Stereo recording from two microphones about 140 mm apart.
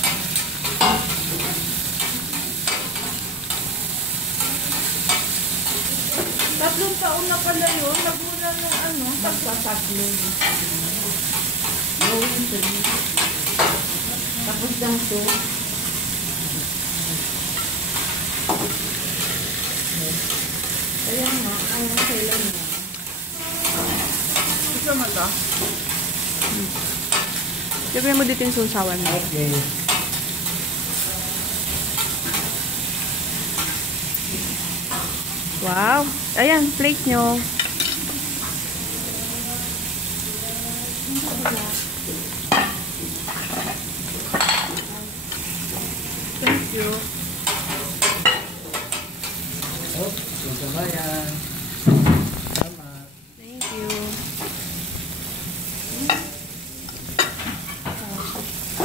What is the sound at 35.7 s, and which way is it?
Speech, 10° right (ahead or behind).